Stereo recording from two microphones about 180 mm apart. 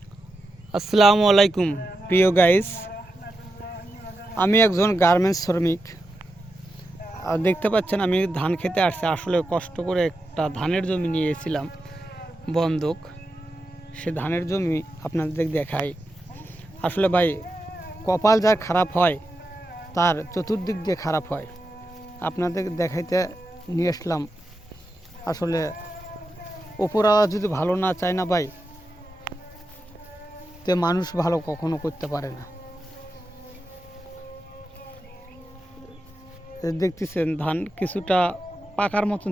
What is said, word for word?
আসসালামু আলাইকুম প্রিয় গাইস, আমি একজন গার্মেন্টস শ্রমিক। আর দেখতে পাচ্ছেন আমি ধান খেতে আসছি। আসলে কষ্ট করে একটা ধানের জমি নিয়েছিলাম বন্ধক। সে ধানের জমি আপনাদের দেখাই। আসলে ভাই, কপাল যার খারাপ হয় তার চতুর্দিক দিয়ে খারাপ হয়। আপনাদের দেখাইতে নিয়ে আসলাম। আসলে উপরওয়ালা যদি ভালো না চায় না ভাই, তে মানুষ ভালো কখনো করতে পারে না। দেখতেছেন ধান কিছুটা পাকার মতন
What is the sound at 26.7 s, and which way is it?
Speech, 20° left (ahead or behind).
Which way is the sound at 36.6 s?
20° left (ahead or behind).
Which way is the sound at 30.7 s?
20° left (ahead or behind).